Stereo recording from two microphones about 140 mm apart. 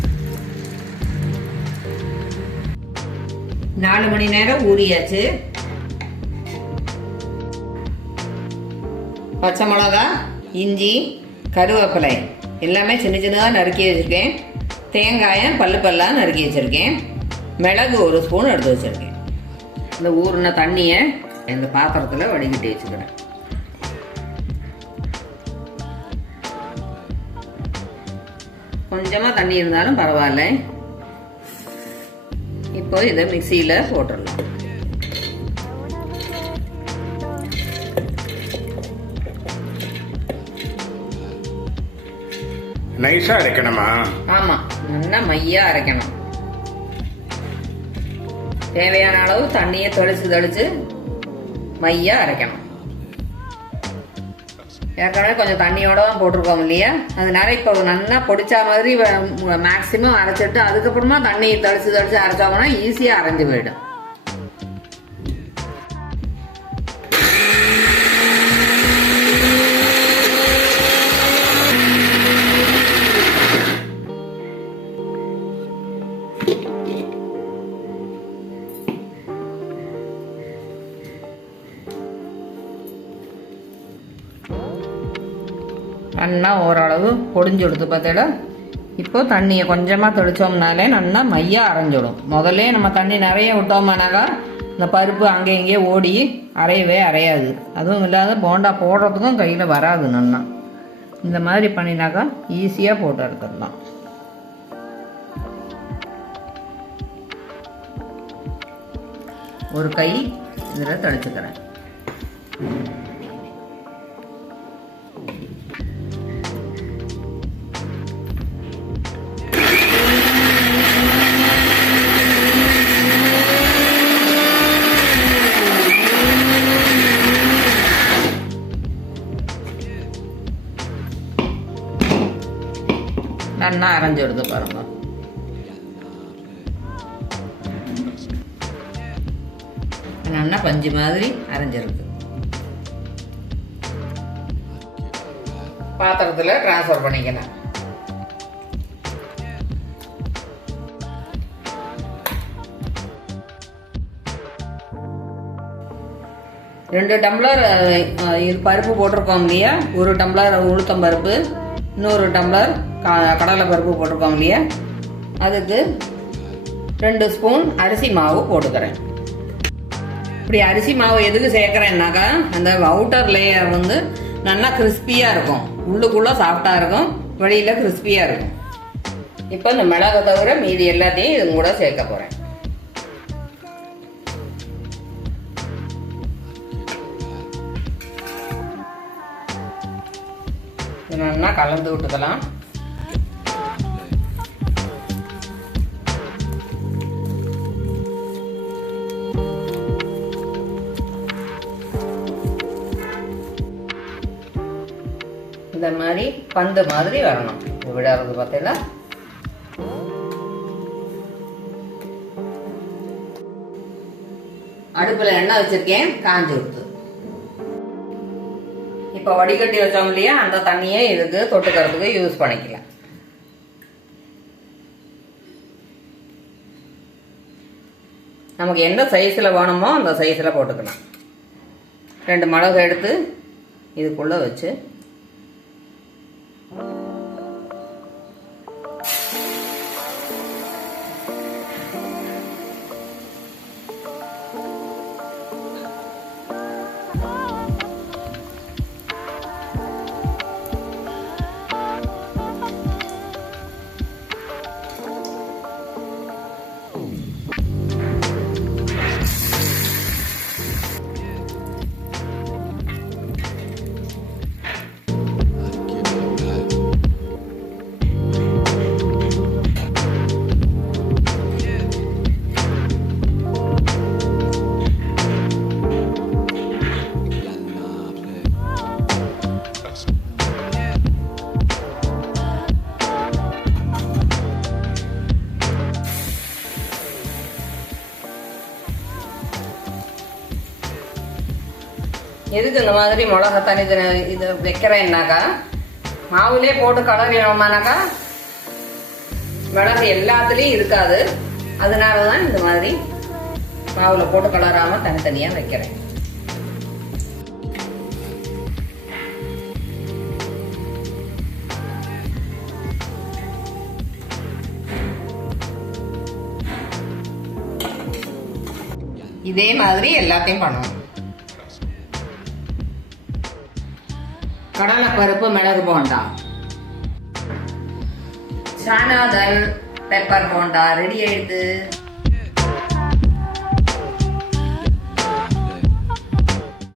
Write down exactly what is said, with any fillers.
நாலு மணி நேரம் ஊறியாச்சு. பச்சை மிளகா, இஞ்சி, கருவேப்பிலை எல்லாமே சின்ன சின்னதாக நறுக்கி வச்சுருக்கேன். தேங்காயம் பல்லு பல்லாக நறுக்கி வச்சுருக்கேன். மிளகு ஒரு ஸ்பூன் எடுத்து வச்சுருக்கேன். இந்த ஊறின தண்ணியை இந்த பாத்திரத்தில் வடிகட்டி வச்சுக்கிறேன். கொஞ்சமாக தண்ணி இருந்தாலும் பரவாயில்ல. இப்போ இதை மிக்சியில் போட்டுடலாம். நைஸா அரைக்கணுமா? ஆமா, நல்லா மையா அரைக்கணும். தேவையான அளவு தண்ணியை தெளிச்சு தெளிச்சு மையா அரைக்கணும். ஏற்கனவே கொஞ்சம் தண்ணியோட தான் போட்டிருக்கோம் இல்லையா, அதனால இப்போ நல்லா பொடிச்சா மாதிரி மேக்சிமம் அரைச்சிட்டு அதுக்கப்புறமா தண்ணி தெளிச்சு தெளிச்சு அரைச்சோம்னா ஈஸியா அரைஞ்சு போயிடும். நல்லா ஓரளவு பொடிஞ்சு கொடுத்து பார்த்தா இப்போ தண்ணியை கொஞ்சமாக தெளிச்சோம்னாலே நல்லா மையா அரைஞ்சிடும். முதல்ல நம்ம தண்ணி நிறைய விட்டோம்னாக்கா இந்த பருப்பு அங்கே இங்கே ஓடி அரையவே அரையாது. அதுவும் இல்லாத போண்டா போடுறதுக்கும் கையில் வராது. நல்லா இந்த மாதிரி பண்ணினாக்கா ஈஸியாக போட்டு எடுத்துடலாம். ஒரு கை இதில் தெளிச்சுக்கிறேன். நல்லா அரைஞ்சு எடுத்து பாருங்க. நல்லா பஞ்சு மாதிரி அரைஞ்சிருக்கு. பாத்திரத்துல டிரான்ஸ்ஃபர் பண்ணிக்கலாம். ரெண்டு டம்ளர் பருப்பு போட்டிருக்கோம் இல்லையா, ஒரு டம்ளர் உளுத்தம் பருப்பு, இன்னொரு டம்ளர் கடலை பருப்பு போட்டிருக்கோம் இல்லையா, அதுக்கு ரெண்டு ஸ்பூன் அரிசி மாவு போட்டுக்கிறேன். இப்படி அரிசி மாவு எதுக்கு சேர்க்குறேன்னாக்கா அந்த அவுட்டர் லேயர் வந்து நல்லா கிறிஸ்பியாக இருக்கும், உள்ளுக்குள்ளே சாஃப்டாக இருக்கும், வெளியில் கிறிஸ்பியாக இருக்கும். இப்போ இந்த மிளகை தவிர மீதி எல்லாத்தையும் இது கூட சேர்க்க போகிறேன். நல்லா கலந்து விட்டுக்கலாம். இந்த மாதிரி பந்து மாதிரி வரணும். விடாது பார்த்தீங்களா? அடுப்புல எண்ணெய் வச்சிருக்கேன், காஞ்சி விட்டு. இப்போ வடிகட்டி வச்சோம் இல்லையா, அந்த தண்ணியை இதுக்கு தொட்டுக்கிறதுக்கு யூஸ் பண்ணிக்கலாம். நமக்கு எந்த சைஸில் வேணுமோ அந்த சைஸில் போட்டுக்கலாம். ரெண்டு மிளகு எடுத்து இதுக்குள்ள வச்சு எதுக்கு இந்த மாதிரி மிளகா தனி இது வைக்கிறேன்னாக்கா, மாவுலே போட்டு கலரினோம்னாக்கா மிளகு எல்லாத்துலேயும் இருக்காது. அதனால தான் இந்த மாதிரி மாவுல போட்டு கலராம தனித்தனியா வைக்கிறேன். இதே மாதிரி எல்லாத்தையும் பண்ணுவோம். கடலை பருப்பு மிளகு போண்டா, சனா தால் பெப்பர் போண்டா ரெடி ஆயிடுது.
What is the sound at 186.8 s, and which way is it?
Music, centre (ahead or behind).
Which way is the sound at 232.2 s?
10° right (ahead or behind).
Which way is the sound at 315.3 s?
Centre (ahead or behind).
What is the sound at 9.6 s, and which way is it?
A woman's voice, 65° right (ahead or behind).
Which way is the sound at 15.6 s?
60° right (ahead or behind).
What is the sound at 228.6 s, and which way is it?
A woman's voice, 20° right (ahead or behind).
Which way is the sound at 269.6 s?
Centre (ahead or behind).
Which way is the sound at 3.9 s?
Centre (ahead or behind).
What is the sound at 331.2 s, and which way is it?
Music, centre (ahead or behind).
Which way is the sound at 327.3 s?
Centre (ahead or behind).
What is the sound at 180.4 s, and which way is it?
A woman's voice, 60° left (ahead or behind).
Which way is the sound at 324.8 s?
35° right (ahead or behind).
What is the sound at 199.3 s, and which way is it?
Music, centre (ahead or behind).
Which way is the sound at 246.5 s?
Centre (ahead or behind).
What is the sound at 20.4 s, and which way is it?
A woman's voice, 90° left.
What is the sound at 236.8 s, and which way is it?
Music, centre (ahead or behind).